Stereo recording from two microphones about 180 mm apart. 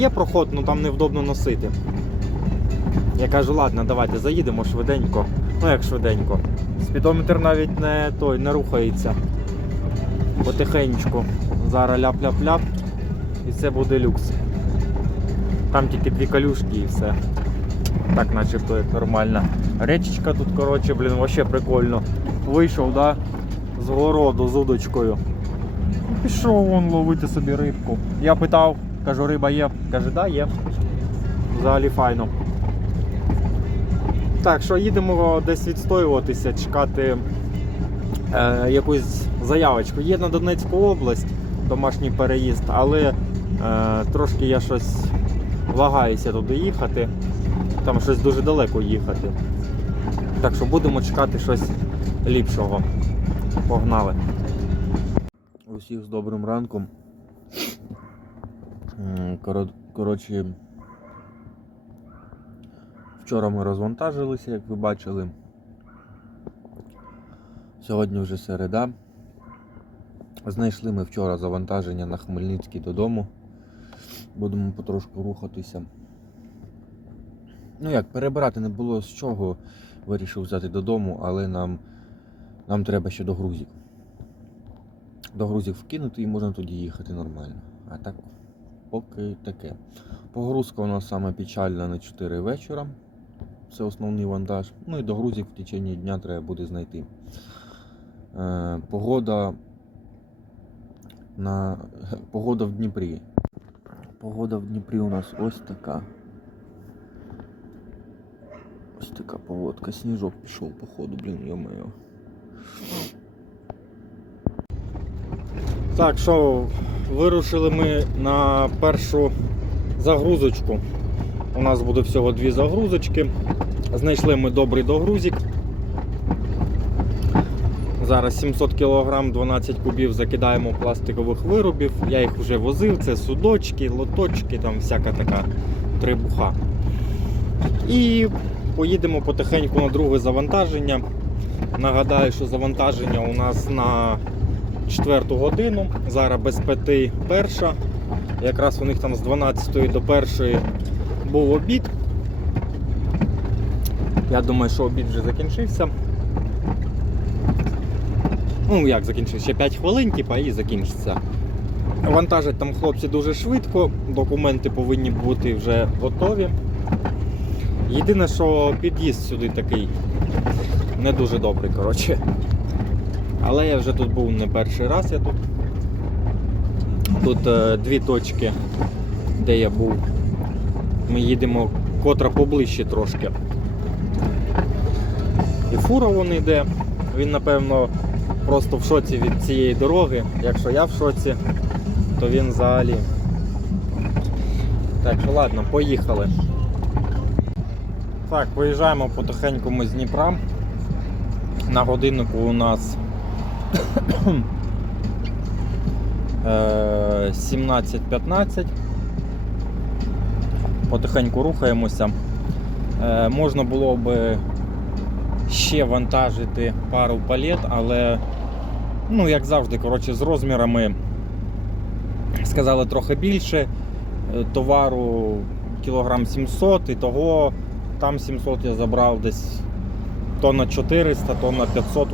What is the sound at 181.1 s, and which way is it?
Speech, 35° right (ahead or behind).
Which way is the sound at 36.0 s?
30° right (ahead or behind).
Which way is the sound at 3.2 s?
30° right (ahead or behind).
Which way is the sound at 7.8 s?
10° right (ahead or behind).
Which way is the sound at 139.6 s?
40° right (ahead or behind).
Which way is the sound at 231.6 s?
30° right (ahead or behind).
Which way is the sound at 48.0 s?
15° right (ahead or behind).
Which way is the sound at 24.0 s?
20° right (ahead or behind).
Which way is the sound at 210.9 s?
20° right (ahead or behind).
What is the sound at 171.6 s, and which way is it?
Speech, 25° right (ahead or behind).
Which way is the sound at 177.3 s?
30° right (ahead or behind).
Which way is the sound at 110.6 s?
45° right (ahead or behind).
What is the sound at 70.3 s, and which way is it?
A man's voice, 20° right (ahead or behind).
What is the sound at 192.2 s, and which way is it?
Speech, 35° right (ahead or behind).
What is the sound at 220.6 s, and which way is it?
Speech, 45° right (ahead or behind).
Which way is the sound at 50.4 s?
15° right (ahead or behind).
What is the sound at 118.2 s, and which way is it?
Speech, 25° right (ahead or behind).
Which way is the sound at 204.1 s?
35° right (ahead or behind).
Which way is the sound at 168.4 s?
35° right (ahead or behind).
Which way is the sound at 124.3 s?
45° right (ahead or behind).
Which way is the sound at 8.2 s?
25° right (ahead or behind).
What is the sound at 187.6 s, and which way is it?
Speech, 35° right (ahead or behind).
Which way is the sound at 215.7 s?
45° right (ahead or behind).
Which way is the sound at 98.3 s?
25° right (ahead or behind).